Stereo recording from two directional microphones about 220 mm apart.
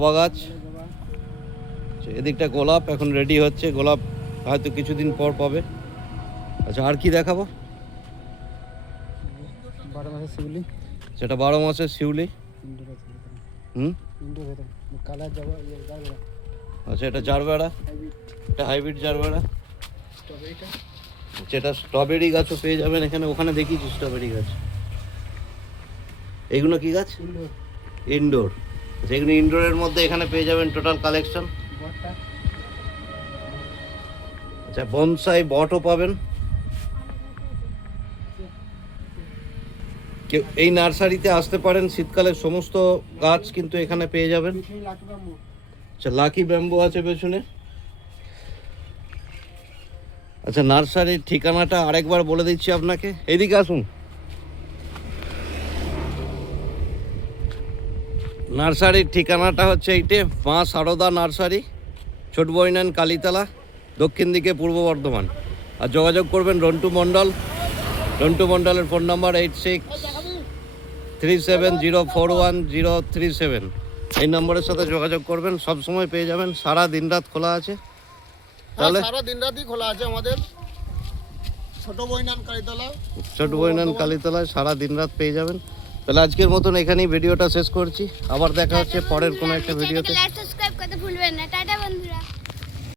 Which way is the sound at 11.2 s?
55° right (ahead or behind).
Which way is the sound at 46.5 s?
40° right (ahead or behind).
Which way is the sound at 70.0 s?
20° left (ahead or behind).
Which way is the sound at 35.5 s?
Centre (ahead or behind).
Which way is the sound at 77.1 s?
15° right (ahead or behind).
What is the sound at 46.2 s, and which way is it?
A man's voice, 20° right (ahead or behind).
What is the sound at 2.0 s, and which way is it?
Speech, 45° right (ahead or behind).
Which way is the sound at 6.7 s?
70° right (ahead or behind).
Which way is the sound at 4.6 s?
55° right (ahead or behind).